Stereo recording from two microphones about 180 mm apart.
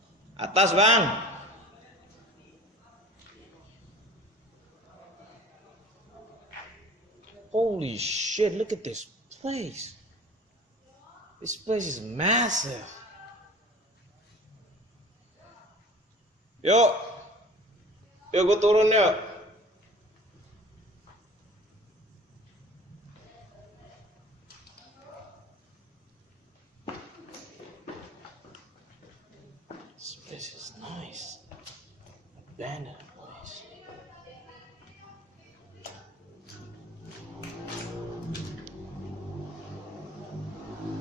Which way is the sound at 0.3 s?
35° right (ahead or behind).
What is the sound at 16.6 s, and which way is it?
A man's voice, 40° right (ahead or behind).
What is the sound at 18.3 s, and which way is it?
Speech, 40° right (ahead or behind).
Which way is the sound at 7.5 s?
35° right (ahead or behind).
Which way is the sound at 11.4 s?
40° right (ahead or behind).